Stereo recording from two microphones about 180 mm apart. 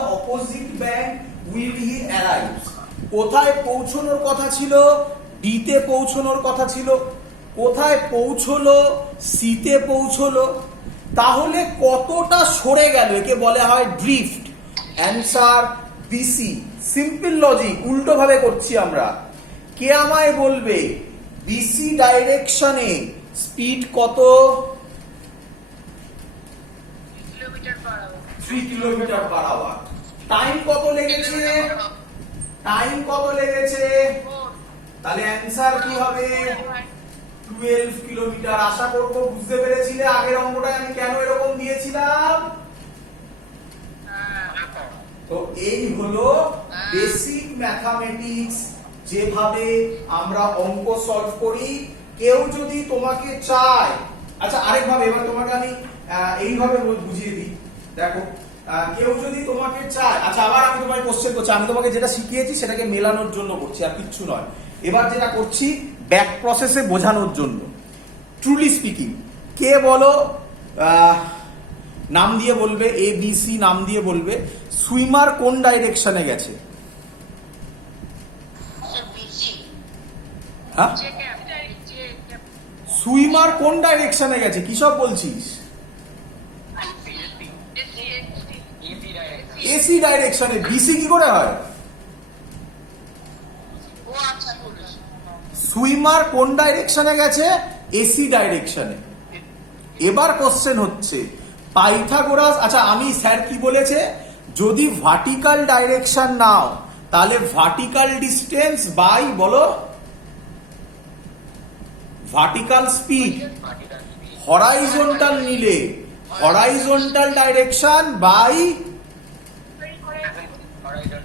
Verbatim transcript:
Opposite bank will he arrives, কোথায় পৌঁছানোর কথা ছিল? ডি তে পৌঁছানোর কথা ছিল। কোথায় পৌঁছলো? সি তে পৌঁছলো। তাহলে কতটা সরে গেল একে বলা হয় drift. Answer BC. Simple logic, উল্টো ভাবে করছি আমরা। কে আমায় বলবে বিসি ডাইরেকশনে স্পিড কত? Three kilometre per hour. Time কত লেগেছে? টাইম কত লেগেছে? তাহলে অ্যান্সার কি হবে? Twelve kilometre. আশা করব বুঝতে পেরেছিলে আগের অঙ্কটা আমি কেন এরকম দিয়েছিলাম। তো এই হলো বেসিক ম্যাথামেটিক্স, যেভাবে আমরা অঙ্ক সলভ করি। কেউ যদি তোমাকে চায়, আচ্ছা আরেকভাবে এবার তোমাকে আমি এইভাবে বুঝিয়ে দিই। দেখো, কেউ যদি তোমাকে চায়, আচ্ছা আবার আমি তোমাকে কোশ্চেন করছি, আমি তোমাকে যেটা শিখিয়েছি সেটাকে মেলানোর জন্য করছি, আর কিচ্ছু নয়। এবার যেটা করছি ব্যাক প্রসেসে বোঝানোর জন্য। ট্রুলি স্পিকিং, কে বলো নাম দিয়ে বলবে, এ বি সি নাম দিয়ে বলবে, সুইমার কোন ডাইরেকশনে গেছে? হ্যাঁ, সুইমার কোন ডাইরেকশনে গেছে? কি সব বলছিস? এসি ডাইরেকশনে। বিসি কি করে হয়? সুইমার কোন ডাইরেকশনে গেছে? এসি ডাইরেকশনে। এবার কোশ্চেন হচ্ছে পাইথাগোরাস, আচ্ছা আমি স্যার কি বলেছে, যদি ভার্টিক্যাল ডাইরেকশন নাও তাহলে ভার্টিক্যাল ডিস্টেন্স বাই বলো ভার্টিক্যাল স্পিড, হরাইজন্টাল নিলে হরাইজন্টাল ডাইরেকশন বাই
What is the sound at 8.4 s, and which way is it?
A man's voice, 35° right (ahead or behind).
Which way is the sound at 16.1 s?
15° right (ahead or behind).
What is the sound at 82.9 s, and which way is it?
Speech, 35° right (ahead or behind).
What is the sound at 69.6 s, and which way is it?
Speech, 20° right (ahead or behind).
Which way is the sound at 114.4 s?
25° right (ahead or behind).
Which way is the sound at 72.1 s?
35° right (ahead or behind).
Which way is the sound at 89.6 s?
25° right (ahead or behind).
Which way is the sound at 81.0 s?
65° right (ahead or behind).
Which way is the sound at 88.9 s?
65° right (ahead or behind).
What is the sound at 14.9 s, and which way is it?
Music, 25° right (ahead or behind).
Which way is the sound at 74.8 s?
20° right (ahead or behind).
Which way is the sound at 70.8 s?
50° right (ahead or behind).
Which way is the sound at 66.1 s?
10° right (ahead or behind).